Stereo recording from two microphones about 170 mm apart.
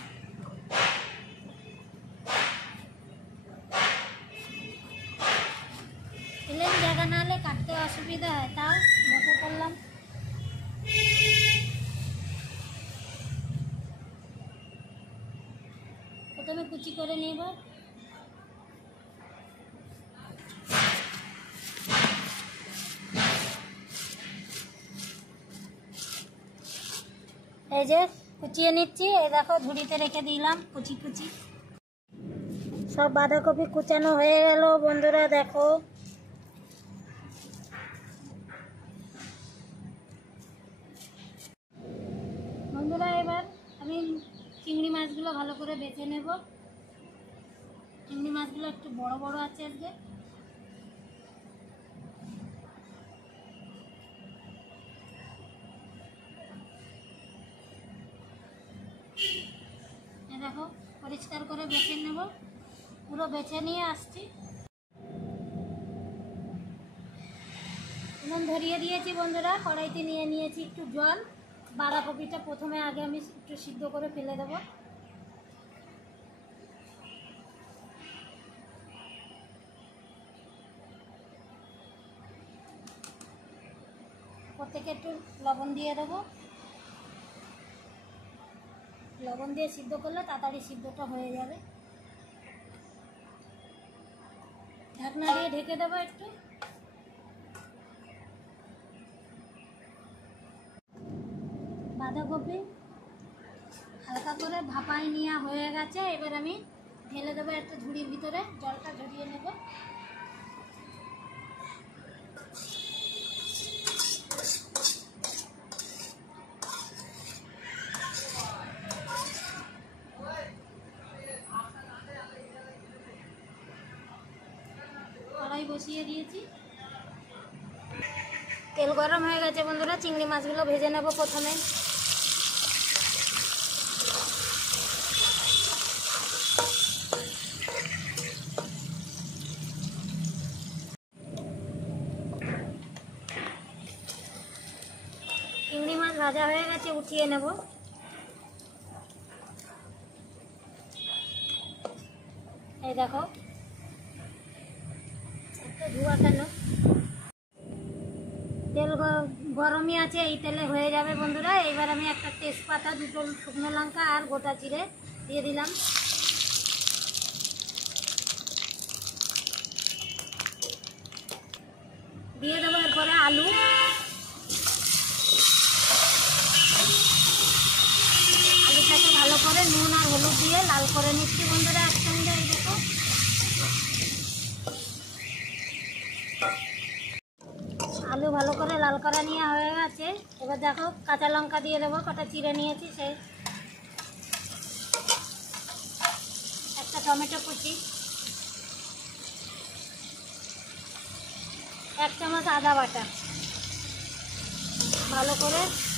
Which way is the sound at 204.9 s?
5° right (ahead or behind).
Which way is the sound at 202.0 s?
5° right (ahead or behind).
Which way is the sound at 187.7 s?
10° right (ahead or behind).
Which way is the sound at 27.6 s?
15° right (ahead or behind).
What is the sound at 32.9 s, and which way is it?
Speech, 20° right (ahead or behind).